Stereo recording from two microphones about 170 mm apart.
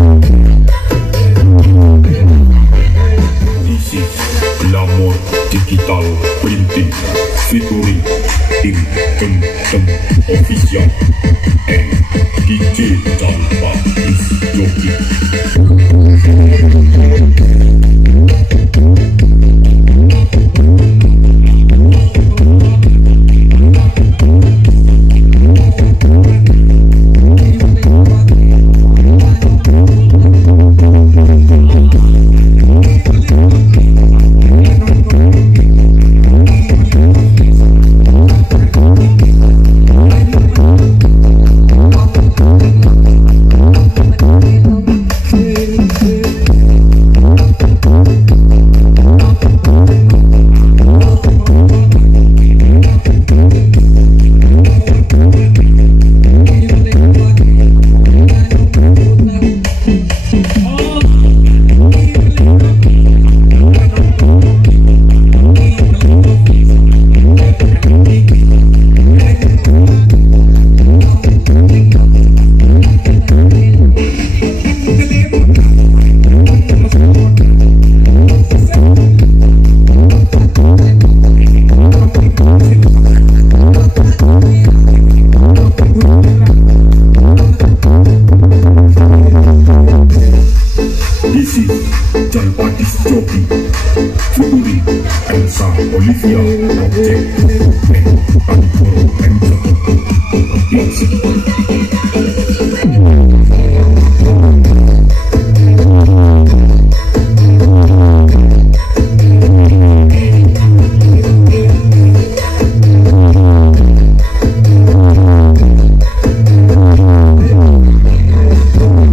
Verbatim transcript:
This is Glamour Digital Printing featuring Tim Tem Tem Official and D J Tanpa Is Joki. Olivia Object and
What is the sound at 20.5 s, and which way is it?
Music, 50° left (ahead or behind).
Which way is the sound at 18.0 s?
65° left (ahead or behind).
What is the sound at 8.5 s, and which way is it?
Music, 65° left (ahead or behind).